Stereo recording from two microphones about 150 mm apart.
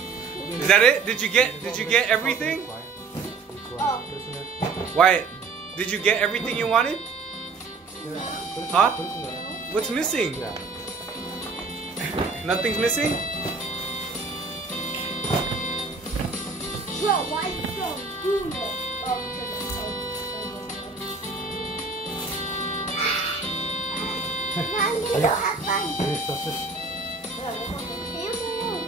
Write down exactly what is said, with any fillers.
Is that it? Did you get did you get everything? Oh. Wyatt, did you get everything you wanted? Huh? What's missing? Nothing's missing? Bro, why is it so good? Oh,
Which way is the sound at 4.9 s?
10° left (ahead or behind).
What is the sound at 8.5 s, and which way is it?
Speech, 5° left (ahead or behind).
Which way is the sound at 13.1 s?
60° left (ahead or behind).